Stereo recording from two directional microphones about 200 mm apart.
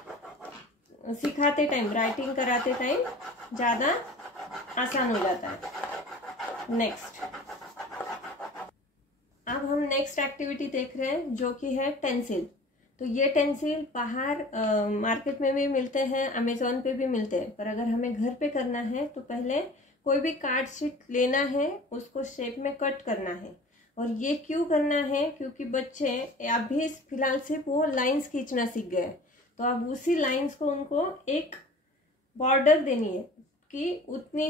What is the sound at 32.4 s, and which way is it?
Speech, 35° left (ahead or behind).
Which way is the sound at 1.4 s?
40° left (ahead or behind).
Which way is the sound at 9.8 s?
40° left (ahead or behind).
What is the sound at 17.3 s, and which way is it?
Speech, 40° left (ahead or behind).